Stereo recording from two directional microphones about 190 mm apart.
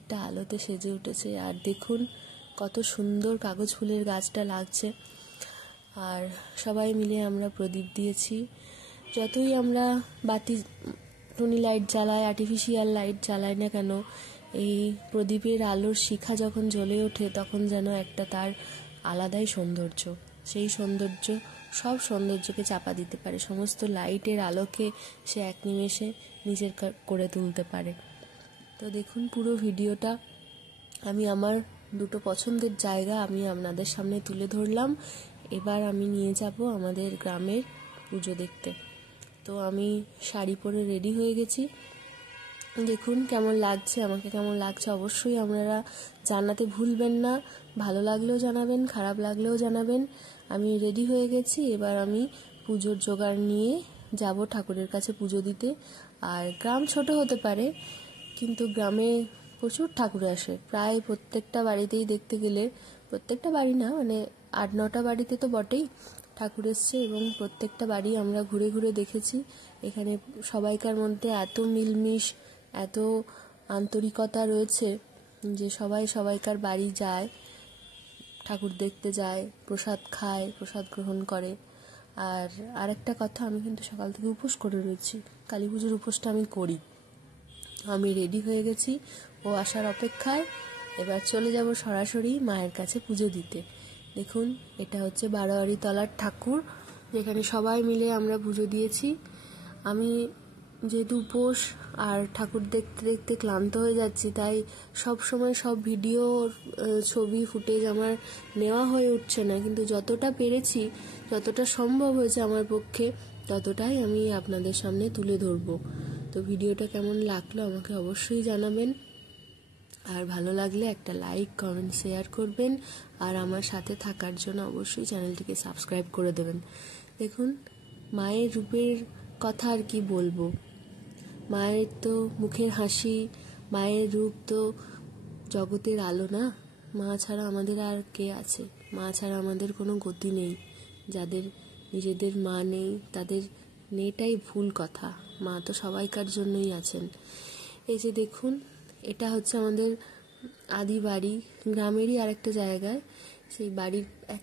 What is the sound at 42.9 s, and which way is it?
Speech, 30° right (ahead or behind).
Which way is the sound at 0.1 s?
30° right (ahead or behind).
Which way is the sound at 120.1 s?
30° right (ahead or behind).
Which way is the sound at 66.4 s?
25° right (ahead or behind).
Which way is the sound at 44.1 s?
25° right (ahead or behind).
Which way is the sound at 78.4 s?
30° right (ahead or behind).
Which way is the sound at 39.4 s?
30° right (ahead or behind).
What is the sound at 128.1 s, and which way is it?
A woman's voice, 30° right (ahead or behind).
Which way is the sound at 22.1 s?
30° right (ahead or behind).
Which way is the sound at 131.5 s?
30° right (ahead or behind).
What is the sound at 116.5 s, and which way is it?
A woman's voice, 25° right (ahead or behind).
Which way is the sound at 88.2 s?
25° right (ahead or behind).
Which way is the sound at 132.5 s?
30° right (ahead or behind).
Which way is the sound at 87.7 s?
25° right (ahead or behind).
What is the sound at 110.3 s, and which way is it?
A woman's voice, 30° right (ahead or behind).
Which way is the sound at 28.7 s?
30° right (ahead or behind).